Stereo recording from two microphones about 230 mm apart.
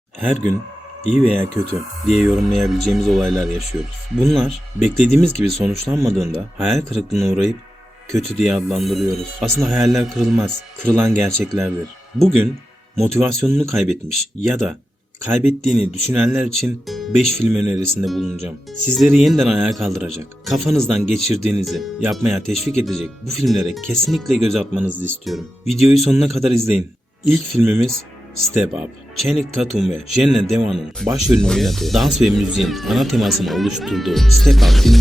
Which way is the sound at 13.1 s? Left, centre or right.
Centre.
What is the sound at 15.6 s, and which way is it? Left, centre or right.
Speech, centre.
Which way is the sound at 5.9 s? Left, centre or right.
Centre.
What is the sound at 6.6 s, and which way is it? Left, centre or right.
Speech, centre.